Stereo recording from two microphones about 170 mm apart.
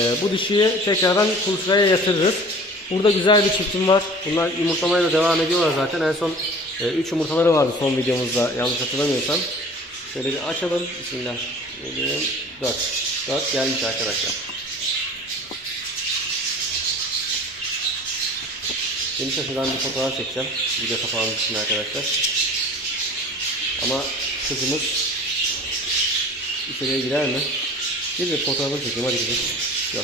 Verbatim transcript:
Bu dişiyi tekrardan kuluçkaya yatırırız. Burada güzel bir çiftim var. Bunlar yumurtlamaya da devam ediyorlar zaten. En son üç yumurtaları vardı son videomuzda yanlış hatırlamıyorsam. Şöyle bir açalım. Bismillah. dört. dört gelmiş arkadaşlar. Geniş açıdan bir fotoğraf çekeceğim. Video kapağımız için arkadaşlar. Ama kızımız içeriye girer mi? Bir de fotoğrafını çekeyim hadi gidelim.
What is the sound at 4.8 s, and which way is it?
A man's voice, centre (ahead or behind).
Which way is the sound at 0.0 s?
25° left (ahead or behind).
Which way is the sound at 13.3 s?
Centre (ahead or behind).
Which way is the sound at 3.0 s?
30° left (ahead or behind).